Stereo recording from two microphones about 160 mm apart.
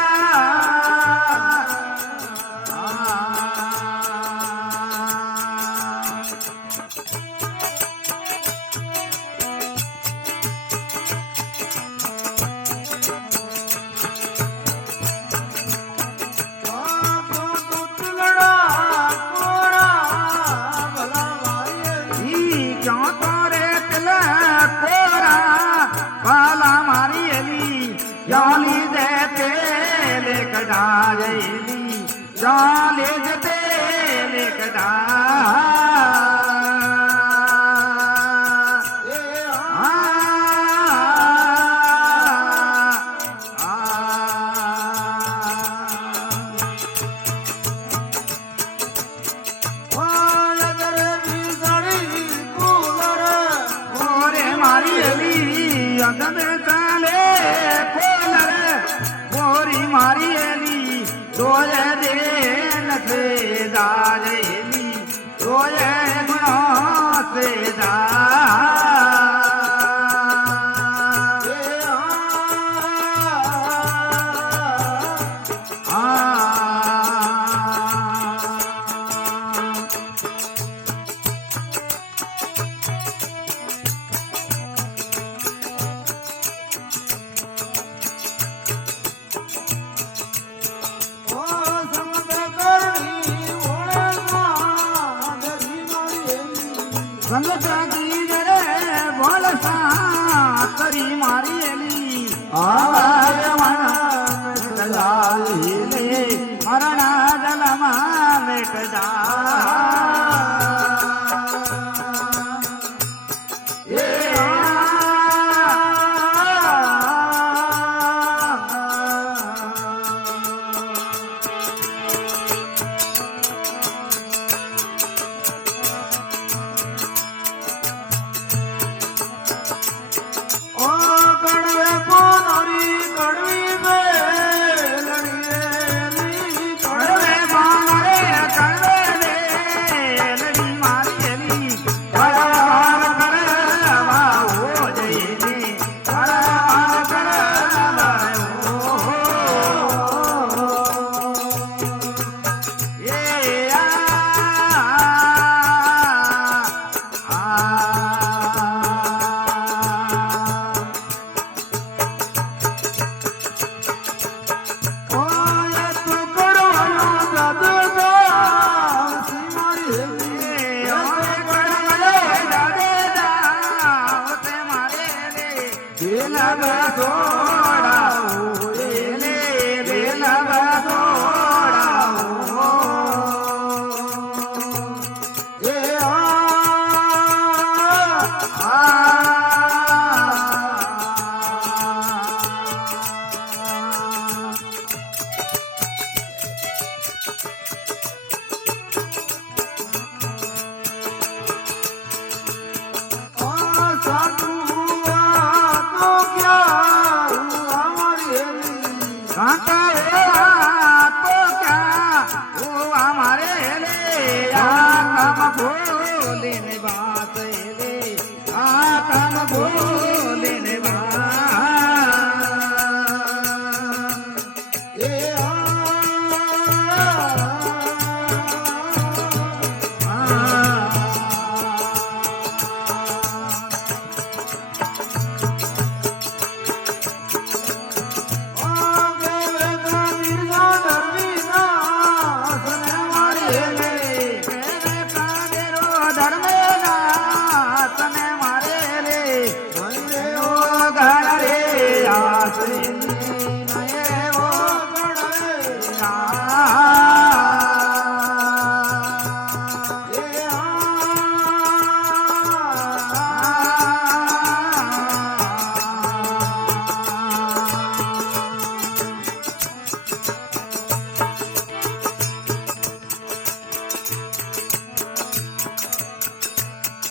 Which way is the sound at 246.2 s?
25° left (ahead or behind).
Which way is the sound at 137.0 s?
10° left (ahead or behind).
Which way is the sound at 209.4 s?
15° left (ahead or behind).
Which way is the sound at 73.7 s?
15° left (ahead or behind).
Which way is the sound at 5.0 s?
30° left (ahead or behind).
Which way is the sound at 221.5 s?
10° left (ahead or behind).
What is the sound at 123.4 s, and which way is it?
Music, 20° left (ahead or behind).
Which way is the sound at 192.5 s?
45° left (ahead or behind).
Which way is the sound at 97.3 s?
10° left (ahead or behind).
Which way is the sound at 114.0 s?
10° left (ahead or behind).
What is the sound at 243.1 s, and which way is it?
Music, 5° left (ahead or behind).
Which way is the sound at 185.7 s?
10° left (ahead or behind).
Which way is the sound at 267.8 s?
45° left (ahead or behind).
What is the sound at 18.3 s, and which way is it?
Music of bollywood, 10° left (ahead or behind).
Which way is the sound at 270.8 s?
20° left (ahead or behind).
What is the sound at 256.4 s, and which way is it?
Music, 20° left (ahead or behind).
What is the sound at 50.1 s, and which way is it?
Music, 15° left (ahead or behind).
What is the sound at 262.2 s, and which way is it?
Music, 20° left (ahead or behind).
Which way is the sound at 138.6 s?
15° left (ahead or behind).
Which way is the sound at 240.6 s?
5° left (ahead or behind).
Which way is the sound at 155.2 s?
5° left (ahead or behind).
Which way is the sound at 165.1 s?
10° left (ahead or behind).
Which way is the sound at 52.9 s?
15° left (ahead or behind).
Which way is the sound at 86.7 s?
45° left (ahead or behind).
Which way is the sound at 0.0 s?
10° left (ahead or behind).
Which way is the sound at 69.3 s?
10° left (ahead or behind).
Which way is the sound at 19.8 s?
10° left (ahead or behind).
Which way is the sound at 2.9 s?
15° left (ahead or behind).